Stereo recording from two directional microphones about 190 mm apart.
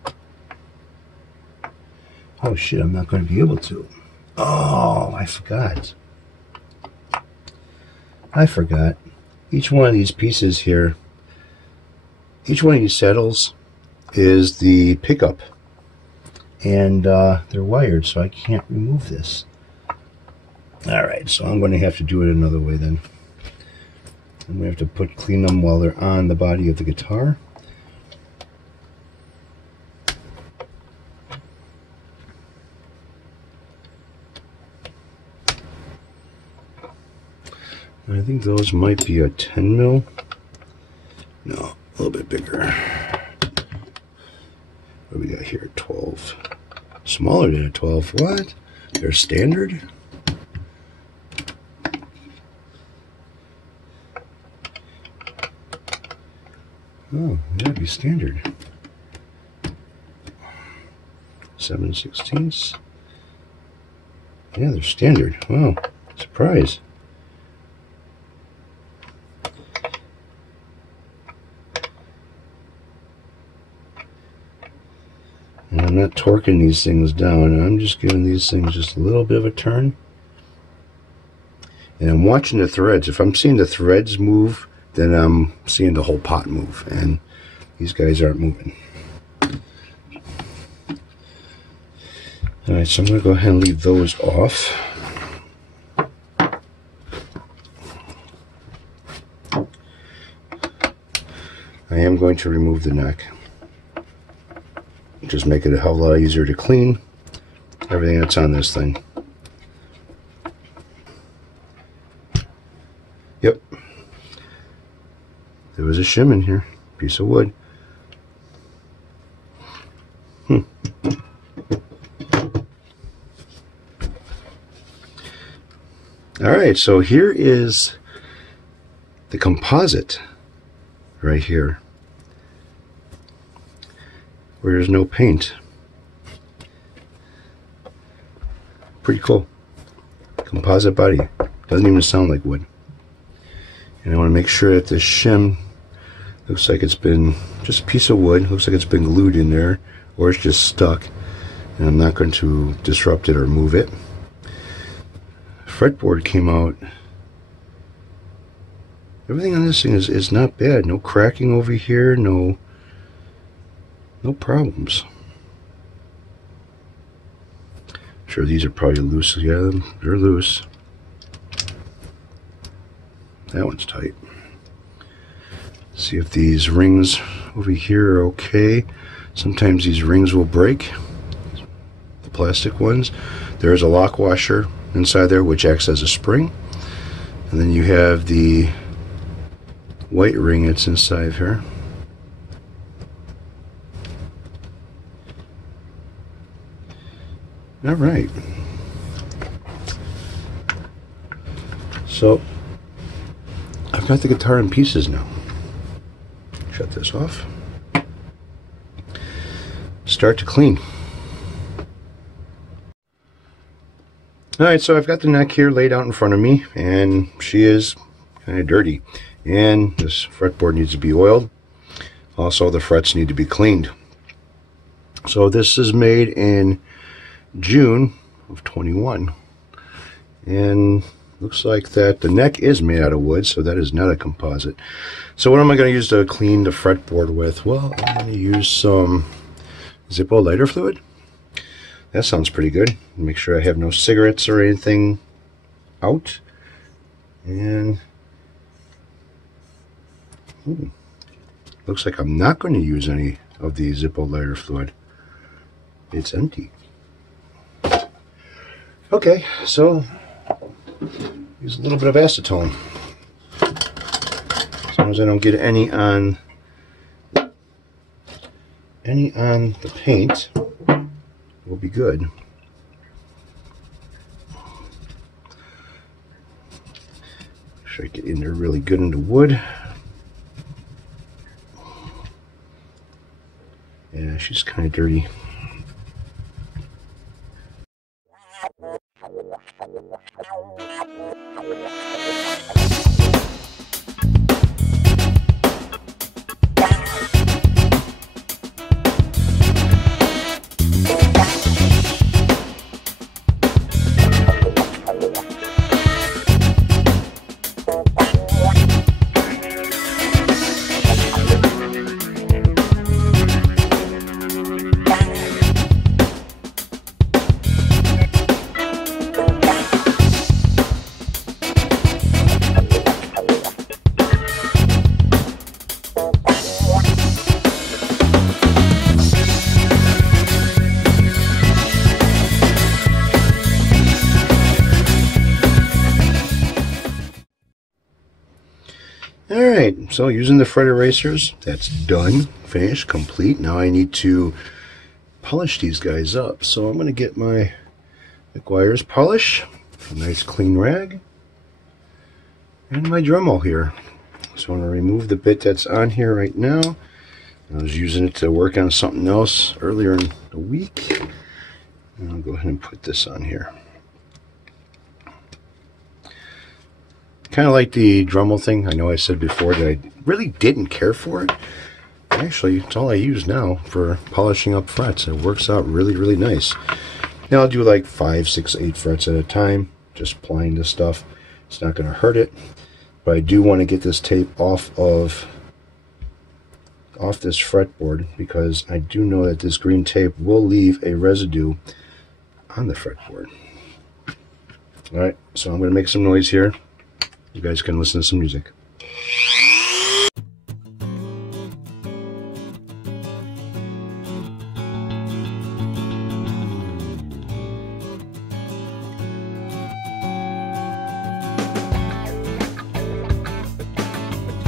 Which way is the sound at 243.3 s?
10° left (ahead or behind).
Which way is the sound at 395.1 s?
30° left (ahead or behind).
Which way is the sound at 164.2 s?
Centre (ahead or behind).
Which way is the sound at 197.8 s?
Centre (ahead or behind).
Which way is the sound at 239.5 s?
Centre (ahead or behind).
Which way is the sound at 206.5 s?
10° right (ahead or behind).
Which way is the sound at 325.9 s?
Centre (ahead or behind).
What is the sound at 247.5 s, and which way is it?
Speech, 15° right (ahead or behind).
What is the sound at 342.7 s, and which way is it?
Speech, centre (ahead or behind).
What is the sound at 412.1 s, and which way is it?
Music, centre (ahead or behind).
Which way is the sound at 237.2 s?
25° right (ahead or behind).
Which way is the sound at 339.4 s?
Centre (ahead or behind).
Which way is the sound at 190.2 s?
5° left (ahead or behind).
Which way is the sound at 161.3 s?
Centre (ahead or behind).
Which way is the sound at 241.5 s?
Centre (ahead or behind).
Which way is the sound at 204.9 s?
5° right (ahead or behind).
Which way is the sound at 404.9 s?
Centre (ahead or behind).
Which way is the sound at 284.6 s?
15° left (ahead or behind).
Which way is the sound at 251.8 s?
Centre (ahead or behind).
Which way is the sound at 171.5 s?
Centre (ahead or behind).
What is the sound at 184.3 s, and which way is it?
Speech, centre (ahead or behind).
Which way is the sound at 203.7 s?
30° left (ahead or behind).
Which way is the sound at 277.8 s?
5° left (ahead or behind).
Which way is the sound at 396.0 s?
10° left (ahead or behind).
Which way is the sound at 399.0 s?
5° left (ahead or behind).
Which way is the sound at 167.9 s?
5° right (ahead or behind).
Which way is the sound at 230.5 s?
15° left (ahead or behind).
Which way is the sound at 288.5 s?
Centre (ahead or behind).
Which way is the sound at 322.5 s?
Centre (ahead or behind).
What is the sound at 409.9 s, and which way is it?
Music, centre (ahead or behind).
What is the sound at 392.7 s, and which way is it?
A man's voice, 10° right (ahead or behind).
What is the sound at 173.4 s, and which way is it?
Speech, 10° right (ahead or behind).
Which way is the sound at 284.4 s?
10° right (ahead or behind).